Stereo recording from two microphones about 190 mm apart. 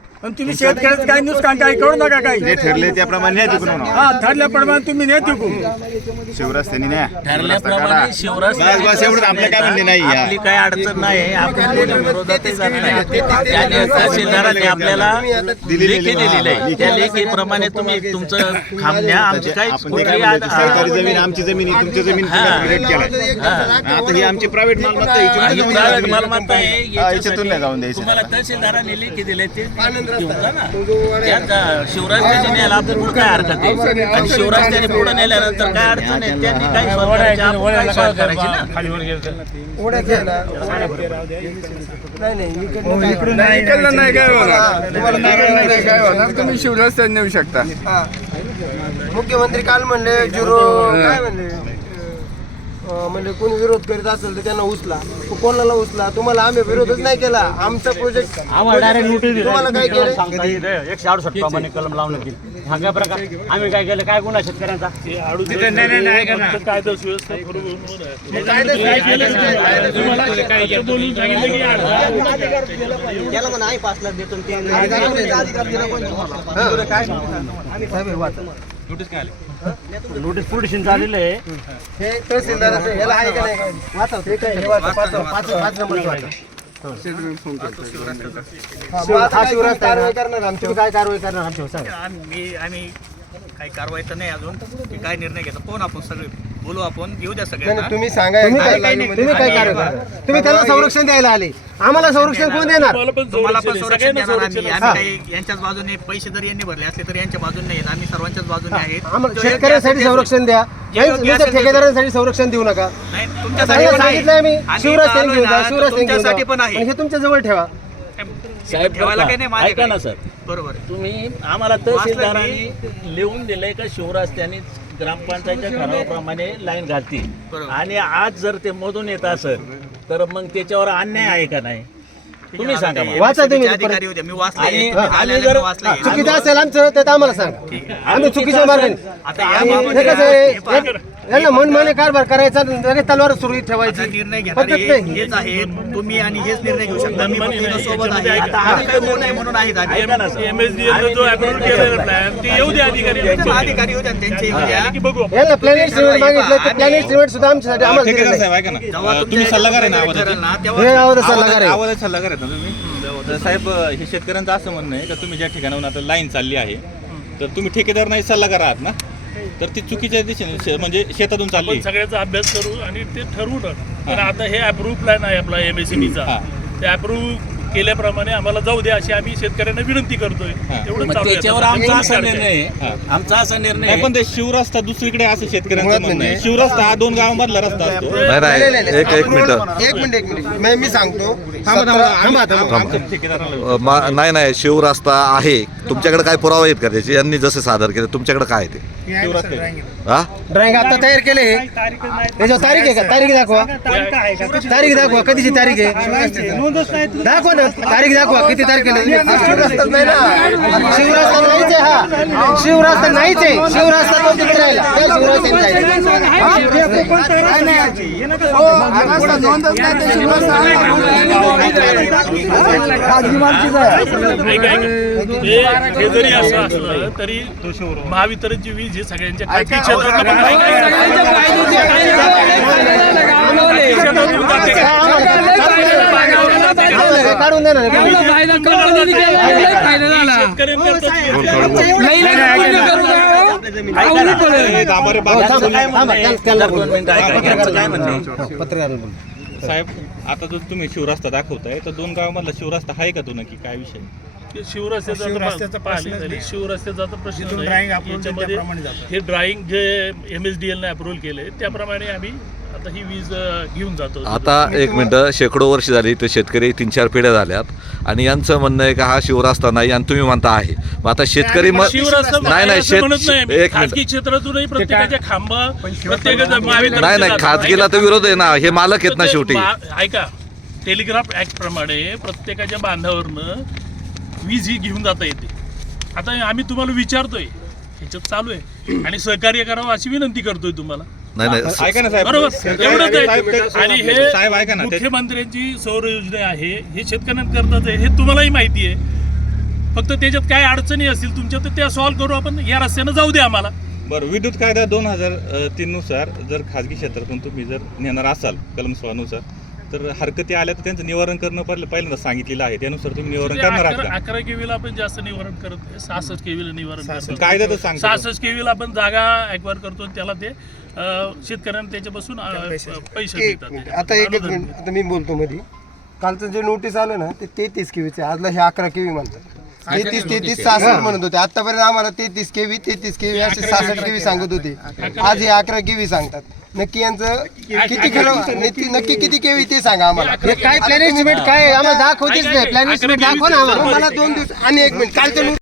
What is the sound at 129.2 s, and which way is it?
Speech, 15° right (ahead or behind).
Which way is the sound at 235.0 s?
55° right (ahead or behind).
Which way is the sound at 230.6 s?
55° right (ahead or behind).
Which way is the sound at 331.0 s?
20° left (ahead or behind).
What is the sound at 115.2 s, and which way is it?
A man's voice, 10° left (ahead or behind).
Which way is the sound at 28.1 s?
50° right (ahead or behind).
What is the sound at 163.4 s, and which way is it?
Speech, 15° left (ahead or behind).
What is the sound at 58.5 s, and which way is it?
Speech, 40° left (ahead or behind).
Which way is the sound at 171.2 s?
35° left (ahead or behind).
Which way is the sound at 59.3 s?
15° left (ahead or behind).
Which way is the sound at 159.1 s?
40° left (ahead or behind).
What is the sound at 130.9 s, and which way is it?
Speech, 15° right (ahead or behind).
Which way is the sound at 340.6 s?
50° right (ahead or behind).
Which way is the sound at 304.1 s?
45° left (ahead or behind).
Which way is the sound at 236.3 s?
50° right (ahead or behind).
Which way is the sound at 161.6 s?
20° left (ahead or behind).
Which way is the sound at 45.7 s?
30° right (ahead or behind).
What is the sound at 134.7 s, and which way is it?
Speech, 15° right (ahead or behind).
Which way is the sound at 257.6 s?
45° left (ahead or behind).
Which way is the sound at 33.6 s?
55° right (ahead or behind).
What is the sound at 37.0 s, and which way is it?
A man's voice, 5° left (ahead or behind).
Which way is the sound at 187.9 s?
10° right (ahead or behind).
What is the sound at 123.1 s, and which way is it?
Speech, 15° right (ahead or behind).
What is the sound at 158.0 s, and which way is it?
Speech, 55° left (ahead or behind).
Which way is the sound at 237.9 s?
55° right (ahead or behind).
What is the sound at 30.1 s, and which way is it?
Speech, 45° right (ahead or behind).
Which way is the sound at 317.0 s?
40° left (ahead or behind).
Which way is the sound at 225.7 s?
15° right (ahead or behind).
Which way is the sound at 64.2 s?
20° right (ahead or behind).